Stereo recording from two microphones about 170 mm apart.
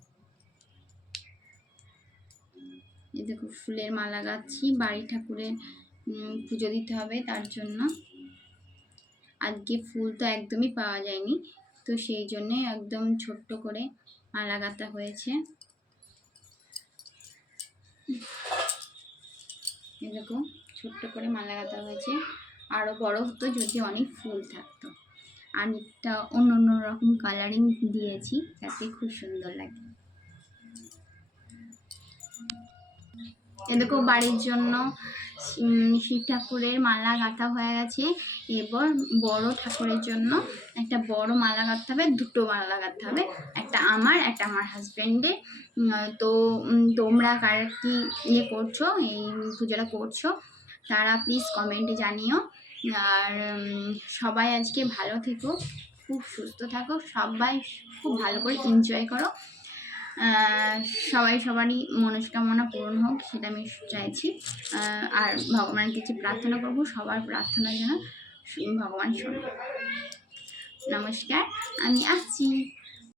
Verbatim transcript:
এই দেখো ফুলের মালা গাচ্ছি, বাড়ি ঠাকুরে পুজো দিতে হবে তার জন্য। আজকে ফুল তো একদমই পাওয়া যায়নি, তো সেই জন্যে একদম ছোট্ট করে মালা গাঁথা হয়েছে। এই দেখো ছোট্ট করে মালা গাঁথা হয়েছে, আরও বড় হতো যদি অনেক ফুল থাকতো। আর একটা অন্য অন্য রকম কালারিং দিয়েছি যাতে খুব সুন্দর লাগে। এ দেখো বাড়ির জন্য শিব ঠাকুরের মালা গাঁথা হয়ে গেছে। এবার বড় ঠাকুরের জন্য একটা বড় মালা গাঁথতে হবে, দুটো মালা গাঁথতে হবে, একটা আমার একটা আমার হাজব্যান্ডের। তো তোমরা কার কি ইয়ে করছো, এই পুজোটা করছো তারা প্লিজ কমেন্টে জানিও। আর সবাই আজকে ভালো থেকো, খুব সুস্থ থাকো, সবাই খুব ভালো করে এনজয় করো। সবাই সবারই মনস্কামনা পূরণ হোক সেটা আমি চাইছি। আর ভগবানের কাছে প্রার্থনা করব সবার প্রার্থনা যেন ভগবান শোনে। নমস্কার, আমি আসছি।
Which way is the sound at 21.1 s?
10° right (ahead or behind).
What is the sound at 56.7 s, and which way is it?
Speech, 15° right (ahead or behind).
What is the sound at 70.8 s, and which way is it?
Speech, 15° right (ahead or behind).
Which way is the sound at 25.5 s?
10° right (ahead or behind).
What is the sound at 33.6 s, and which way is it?
Speech, 15° right (ahead or behind).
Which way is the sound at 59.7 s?
15° right (ahead or behind).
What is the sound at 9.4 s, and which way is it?
A woman's voice, 10° right (ahead or behind).